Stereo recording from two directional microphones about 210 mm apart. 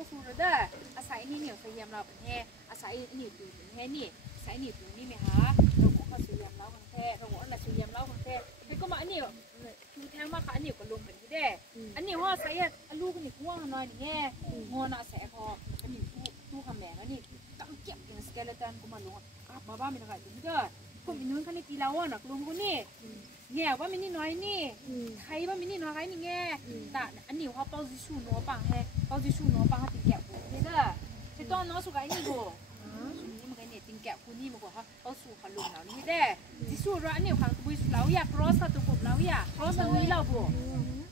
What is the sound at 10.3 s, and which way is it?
Speech, centre (ahead or behind).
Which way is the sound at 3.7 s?
25° left (ahead or behind).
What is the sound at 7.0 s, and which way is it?
Speech, 25° left (ahead or behind).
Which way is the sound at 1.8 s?
Centre (ahead or behind).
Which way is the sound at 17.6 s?
15° right (ahead or behind).